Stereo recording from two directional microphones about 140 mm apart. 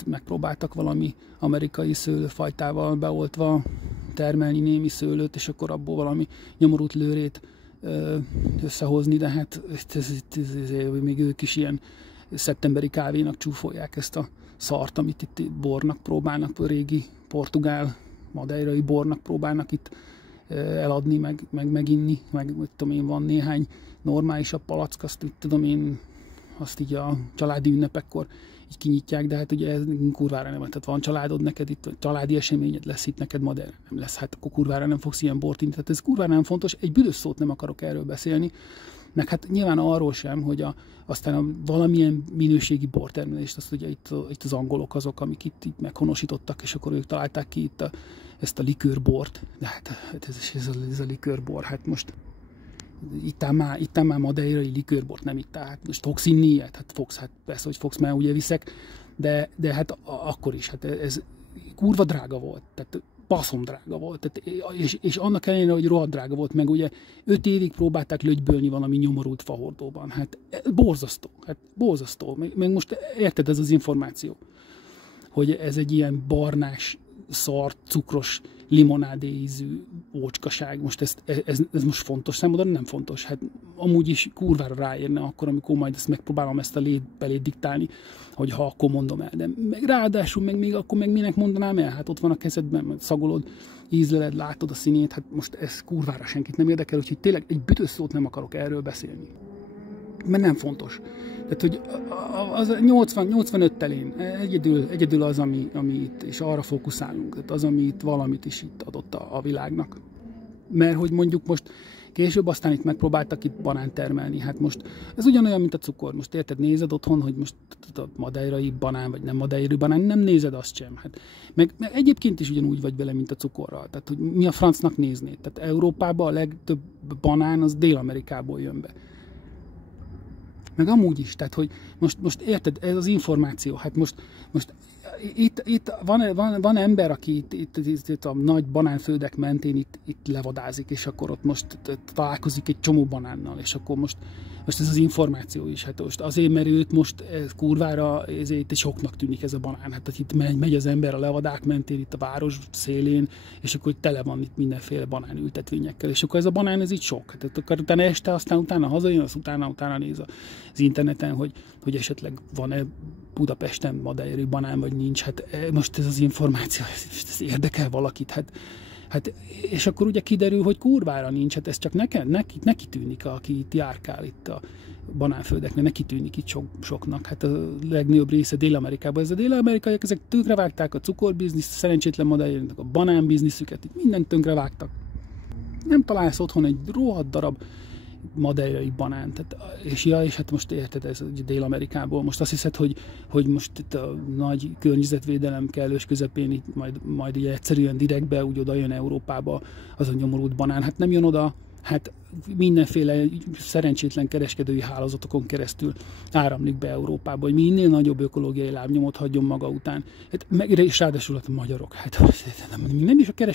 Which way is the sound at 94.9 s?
30° left (ahead or behind).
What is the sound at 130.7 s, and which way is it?
Speech, 25° left (ahead or behind).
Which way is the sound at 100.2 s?
25° left (ahead or behind).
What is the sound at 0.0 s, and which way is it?
Speech, 35° left (ahead or behind).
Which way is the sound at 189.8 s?
45° left (ahead or behind).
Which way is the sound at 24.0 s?
30° left (ahead or behind).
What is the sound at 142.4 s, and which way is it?
Speech, 35° left (ahead or behind).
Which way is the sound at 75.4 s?
35° left (ahead or behind).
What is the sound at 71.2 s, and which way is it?
Speech, 45° left (ahead or behind).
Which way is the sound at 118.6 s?
35° left (ahead or behind).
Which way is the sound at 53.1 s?
25° left (ahead or behind).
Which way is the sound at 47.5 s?
35° left (ahead or behind).